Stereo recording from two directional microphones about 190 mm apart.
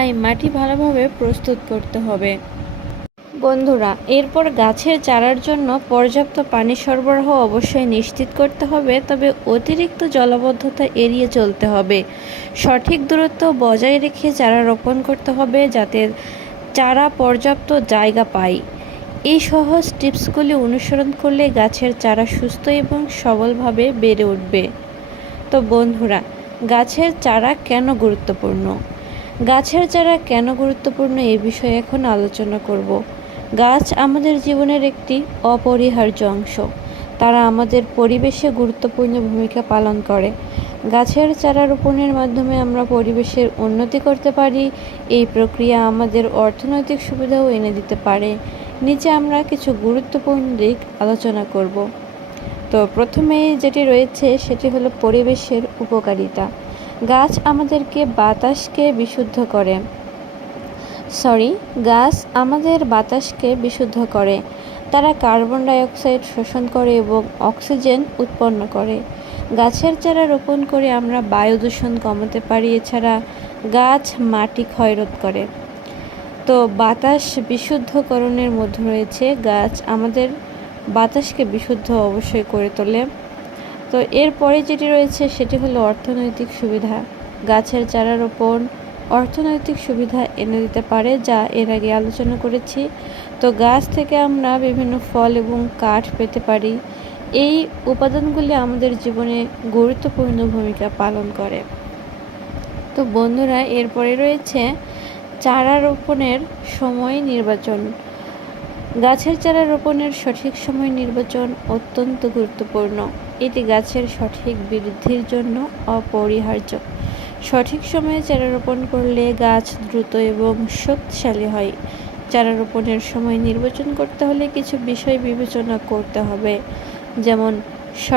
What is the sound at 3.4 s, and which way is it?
A woman's voice, 25° right (ahead or behind).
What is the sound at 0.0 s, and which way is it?
A woman's voice, 30° right (ahead or behind).